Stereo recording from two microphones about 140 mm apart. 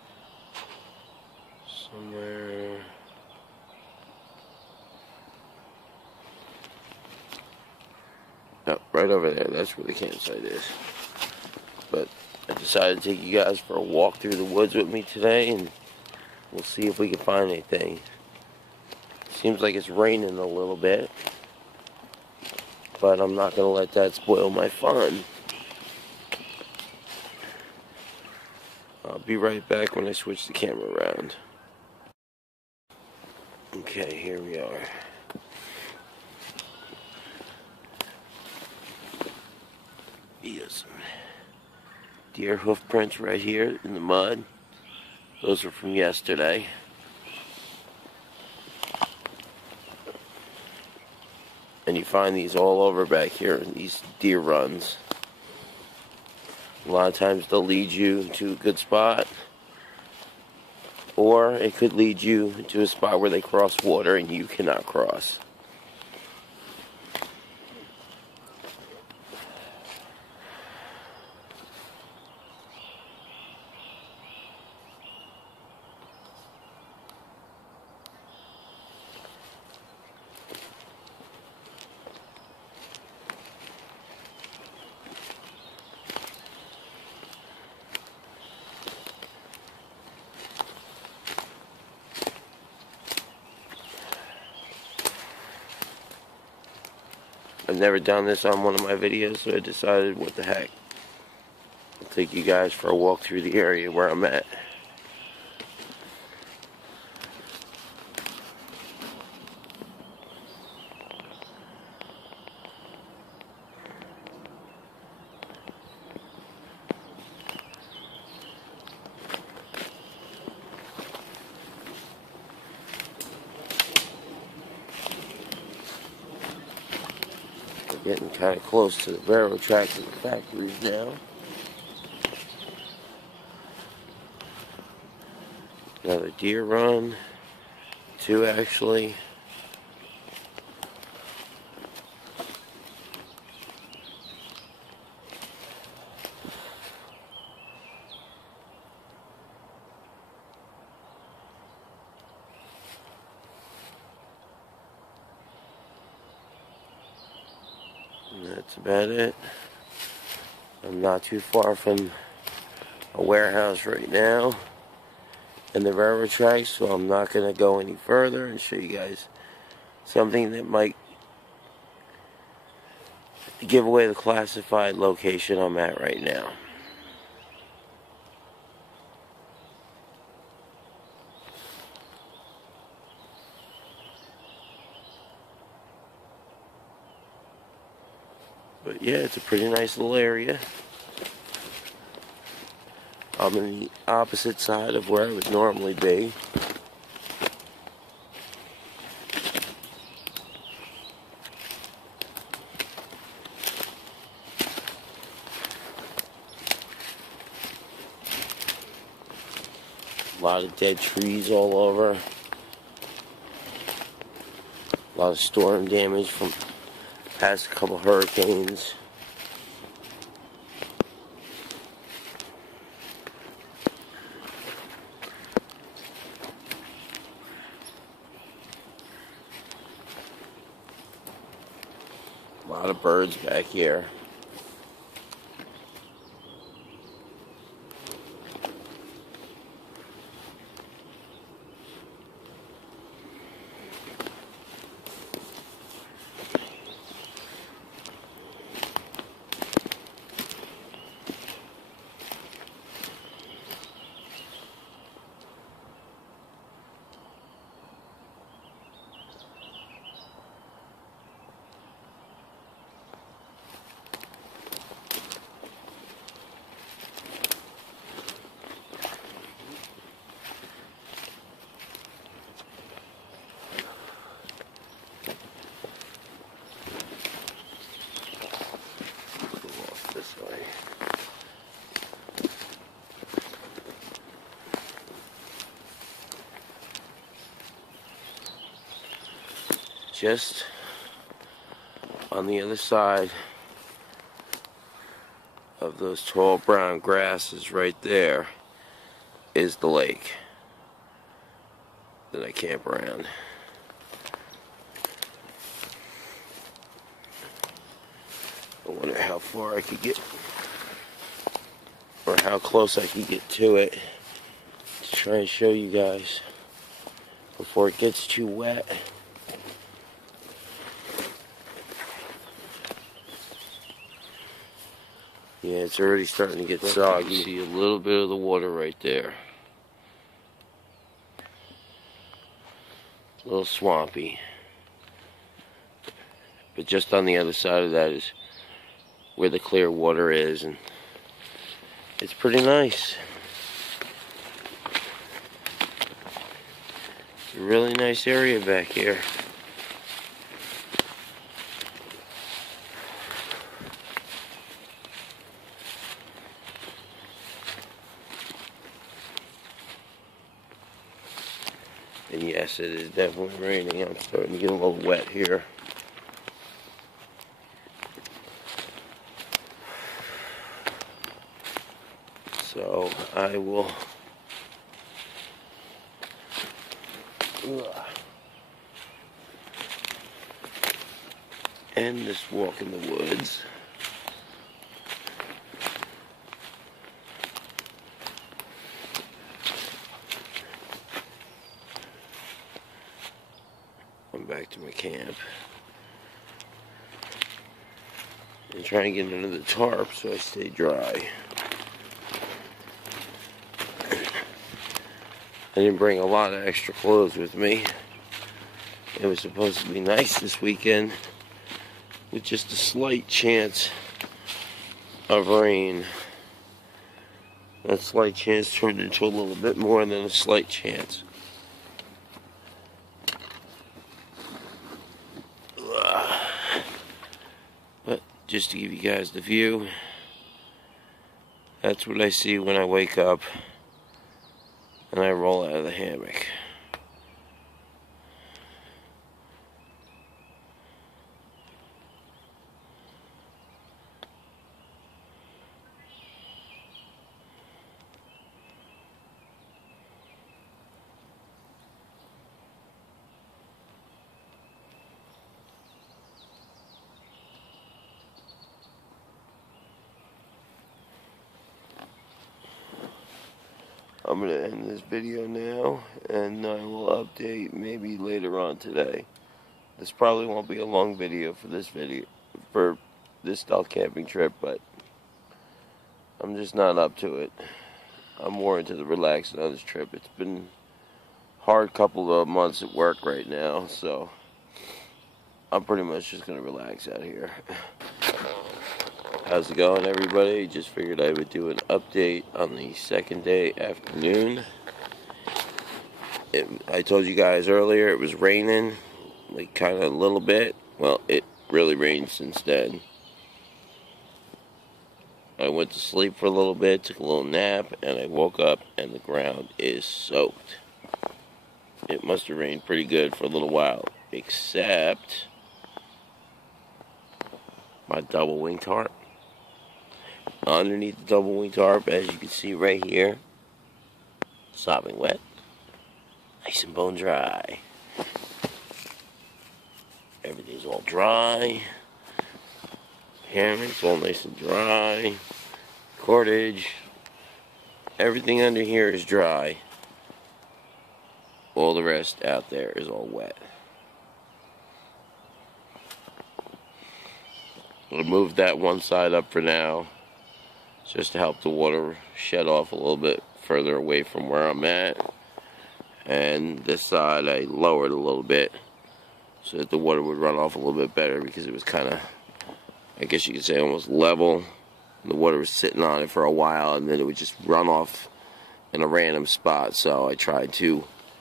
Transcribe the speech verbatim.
somewhere. Yep, right over there. That's where the campsite is. But I decided to take you guys for a walk through the woods with me today, and we'll see if we can find anything. Seems like it's raining a little bit, but I'm not going to let that spoil my fun. I'll be right back when I switch the camera around. Okay, here we are. Yes. Deer hoof prints right here in the mud. Those are from yesterday. And you find these all over back here in these deer runs. A lot of times they'll lead you to a good spot, or it could lead you to a spot where they cross water and you cannot cross. I've never done this on one of my videos, so I decided, what the heck, I'll take you guys for a walk through the area where I'm at. Getting kind of close to the railroad tracks and the factories now. Another deer run. Two actually. And that's about it. I'm not too far from a warehouse right now and the railroad tracks, so I'm not going to go any further and show you guys something that might give away the classified location I'm at right now. But yeah, it's a pretty nice little area. I'm on the opposite side of where I would normally be. A lot of dead trees all over. A lot of storm damage from past couple hurricanes. A lot of birds back here. Just on the other side of those tall brown grasses right there is the lake. that I camp around. I wonder how far I could get, or how close I could get to it to try and show you guys before it gets too wet. Yeah, it's already starting to get soggy. You see a little bit of the water right there. A little swampy. But just on the other side of that is where the clear water is, and it's pretty nice. It's a really nice area back here. And yes, it is definitely raining. I'm starting to get a little wet here. So I will ugh, end this walk in the woods. I'm back to my camp and try and get under the tarp so I stay dry. I didn't bring a lot of extra clothes with me. It was supposed to be nice this weekend with just a slight chance of rain. That slight chance turned into a little bit more than a slight chance. But just to give you guys the view, that's what I see when I wake up and I roll out of the hammock. I'm going to end this video now, and I will update maybe later on today. This probably won't be a long video for this video, for this stealth camping trip, but I'm just not up to it. I'm more into the relaxing on this trip. It's been a hard couple of months at work right now, so I'm pretty much just going to relax out here. How's it going, everybody? Just figured I would do an update on the second day afternoon. It, I told you guys earlier it was raining, like kind of a little bit. Well, it really rained since then. I went to sleep for a little bit, took a little nap, and I woke up and the ground is soaked. It must have rained pretty good for a little while, except my double wing tarp. Underneath the double wing tarp, as you can see right here, sopping wet, nice and bone dry. Everything's all dry. Hammock's all nice and dry. Cordage, everything under here is dry. All the rest out there is all wet. I'll move that one side up for now, just to help the water shed off a little bit further away from where I'm at. And this side I lowered a little bit so that the water would run off a little bit better, because it was kind of, I guess you could say, almost level. The water was sitting on it for a while and then it would just run off in a random spot. So I tried to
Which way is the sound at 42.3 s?
15° right (ahead or behind).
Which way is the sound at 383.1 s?
10° left (ahead or behind).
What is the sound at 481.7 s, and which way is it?
Speech, 5° right (ahead or behind).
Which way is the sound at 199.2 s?
60° left (ahead or behind).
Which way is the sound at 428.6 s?
10° right (ahead or behind).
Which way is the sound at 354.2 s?
20° left (ahead or behind).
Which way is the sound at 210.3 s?
40° right (ahead or behind).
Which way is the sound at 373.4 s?
10° left (ahead or behind).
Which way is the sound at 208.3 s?
75° left (ahead or behind).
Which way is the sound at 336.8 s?
10° left (ahead or behind).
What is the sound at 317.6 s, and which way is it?
Speech, 35° right (ahead or behind).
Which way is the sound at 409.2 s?
Centre (ahead or behind).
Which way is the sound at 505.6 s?
10° right (ahead or behind).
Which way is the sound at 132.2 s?
80° left.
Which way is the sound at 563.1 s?
5° right (ahead or behind).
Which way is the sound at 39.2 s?
40° left (ahead or behind).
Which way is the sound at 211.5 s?
50° right (ahead or behind).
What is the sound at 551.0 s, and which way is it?
Speech, 10° right (ahead or behind).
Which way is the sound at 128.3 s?
25° right (ahead or behind).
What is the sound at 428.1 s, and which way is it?
Oink, 10° right (ahead or behind).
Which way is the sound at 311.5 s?
90° left.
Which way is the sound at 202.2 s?
90° left.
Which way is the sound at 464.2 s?
5° right (ahead or behind).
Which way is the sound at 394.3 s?
5° right (ahead or behind).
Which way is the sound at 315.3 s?
35° right (ahead or behind).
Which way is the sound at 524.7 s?
10° right (ahead or behind).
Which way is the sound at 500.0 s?
15° right (ahead or behind).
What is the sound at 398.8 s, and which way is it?
Speech, 15° left (ahead or behind).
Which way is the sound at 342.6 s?
5° right (ahead or behind).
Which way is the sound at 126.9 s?
90° left.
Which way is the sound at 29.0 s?
10° right (ahead or behind).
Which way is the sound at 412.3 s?
5° left (ahead or behind).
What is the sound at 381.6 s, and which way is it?
Speech, 5° right (ahead or behind).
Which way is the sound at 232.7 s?
30° right (ahead or behind).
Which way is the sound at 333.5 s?
10° left (ahead or behind).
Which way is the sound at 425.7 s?
35° right (ahead or behind).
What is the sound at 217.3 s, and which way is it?
Speech, 20° right (ahead or behind).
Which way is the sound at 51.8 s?
15° right (ahead or behind).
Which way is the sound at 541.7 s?
10° right (ahead or behind).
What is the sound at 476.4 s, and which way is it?
Speech, 10° right (ahead or behind).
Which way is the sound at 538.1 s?
15° right (ahead or behind).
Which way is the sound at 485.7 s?
15° right (ahead or behind).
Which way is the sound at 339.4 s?
Centre (ahead or behind).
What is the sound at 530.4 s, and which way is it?
Speech, 10° right (ahead or behind).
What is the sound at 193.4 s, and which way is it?
Speech, 30° right (ahead or behind).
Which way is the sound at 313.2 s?
45° right (ahead or behind).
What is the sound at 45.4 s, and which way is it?
Speech, 10° right (ahead or behind).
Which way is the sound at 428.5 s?
5° right (ahead or behind).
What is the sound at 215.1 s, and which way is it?
Speech, 30° right (ahead or behind).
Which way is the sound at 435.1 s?
5° right (ahead or behind).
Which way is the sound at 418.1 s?
15° right (ahead or behind).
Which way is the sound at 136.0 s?
15° right (ahead or behind).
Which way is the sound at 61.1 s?
10° right (ahead or behind).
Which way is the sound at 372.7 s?
15° left (ahead or behind).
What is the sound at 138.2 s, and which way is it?
Speech, 15° right (ahead or behind).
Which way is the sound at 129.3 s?
35° right (ahead or behind).